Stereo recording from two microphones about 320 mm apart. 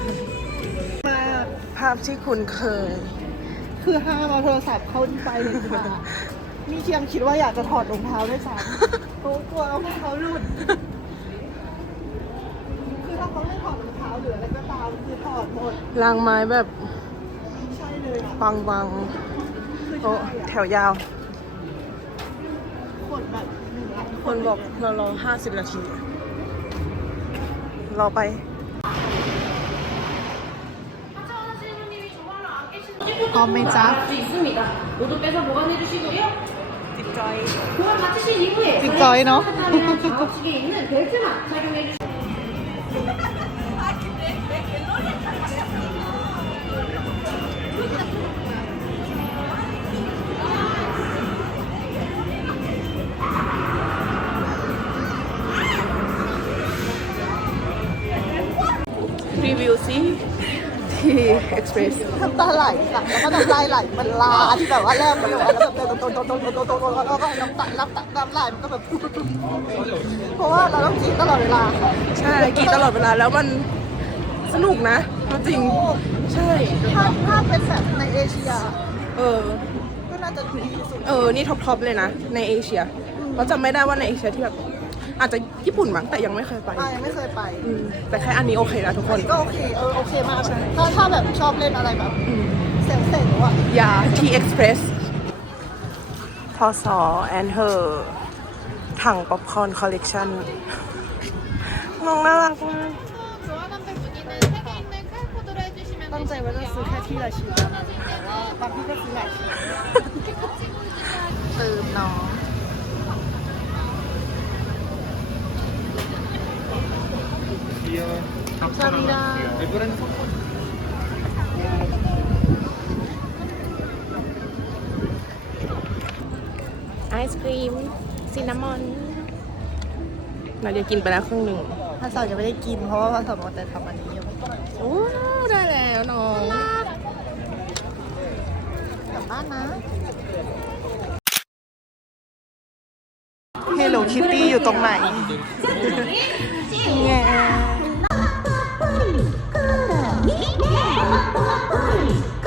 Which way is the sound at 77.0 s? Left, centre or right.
Centre.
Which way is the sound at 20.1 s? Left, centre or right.
Centre.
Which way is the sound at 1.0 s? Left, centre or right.
Right.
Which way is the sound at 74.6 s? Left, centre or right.
Centre.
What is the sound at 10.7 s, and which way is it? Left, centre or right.
Speech, centre.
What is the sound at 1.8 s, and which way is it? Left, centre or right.
Speech, centre.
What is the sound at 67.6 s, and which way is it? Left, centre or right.
Speech, centre.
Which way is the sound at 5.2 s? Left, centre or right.
Centre.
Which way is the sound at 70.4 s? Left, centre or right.
Centre.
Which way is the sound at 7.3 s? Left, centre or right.
Centre.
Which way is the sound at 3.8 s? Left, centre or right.
Right.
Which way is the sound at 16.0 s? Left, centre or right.
Centre.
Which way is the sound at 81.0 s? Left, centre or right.
Centre.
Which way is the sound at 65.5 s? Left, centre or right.
Centre.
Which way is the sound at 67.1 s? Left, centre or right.
Centre.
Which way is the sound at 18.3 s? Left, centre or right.
Centre.